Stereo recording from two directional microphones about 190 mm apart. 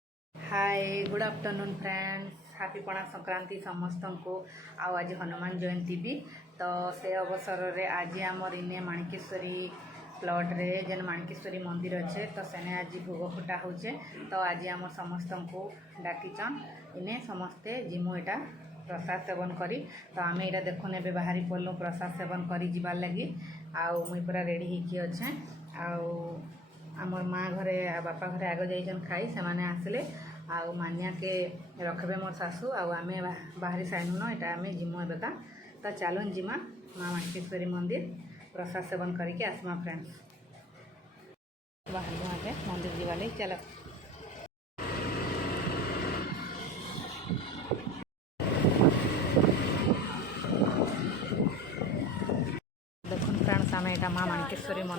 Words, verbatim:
Hi good afternoon friends, happy पणा संक्रांति समस्त को आउ आज हनुमान जयंती भी तो से अवसर रे आज आमर इने माणिकेश्वरी प्लॉट रे जेन माणिकेश्वरी मंदिर अच्छे तो सेने आज भोग फुटा होचे। तो आज आम समस्त को डाकिचन इने समस्ते जिमु एटा प्रसाद सेवन करी। तो आम यहाँ देखुन ए बाहरी पड़लु प्रसाद सेवन करी जीवार लगी। आउ मुई पूरा रेडी होकी अच्छे। आउ आमर माँ घरे बापा घरे आग जाइछन खाई से माने आसिले आउ मानिया के रखबे मोर सासू आउ आमे बाहरी साइनु न एटा आमे जिमु एबेका। तो चलुन जिमा माँ माणिकेश्वरी मंदिर प्रसाद सेवन करके आसमा फ्रेंड्स। बाहर आगे मंदिर जीवाले चलो। देखुन फ्रेंड्स आम यहाँ माँ माणिकेश्वरी मंदिर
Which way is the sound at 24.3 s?
10° right (ahead or behind).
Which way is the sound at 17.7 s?
15° right (ahead or behind).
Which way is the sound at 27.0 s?
10° right (ahead or behind).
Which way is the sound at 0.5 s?
15° right (ahead or behind).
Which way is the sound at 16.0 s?
15° right (ahead or behind).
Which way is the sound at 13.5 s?
15° right (ahead or behind).